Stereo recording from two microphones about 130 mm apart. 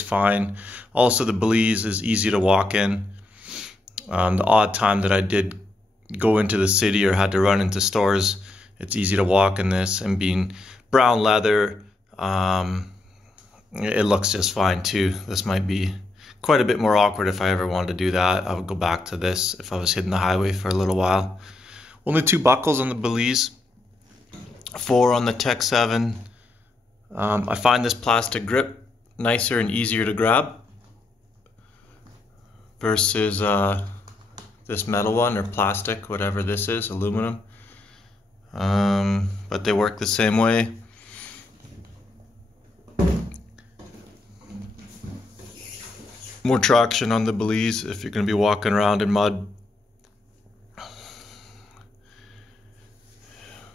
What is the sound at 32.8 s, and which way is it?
Speech, 5° left (ahead or behind).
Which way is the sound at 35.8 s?
15° left (ahead or behind).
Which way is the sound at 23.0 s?
5° right (ahead or behind).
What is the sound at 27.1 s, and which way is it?
Speech, 15° right (ahead or behind).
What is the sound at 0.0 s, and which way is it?
Speech, 10° right (ahead or behind).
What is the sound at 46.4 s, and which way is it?
Speech, 5° left (ahead or behind).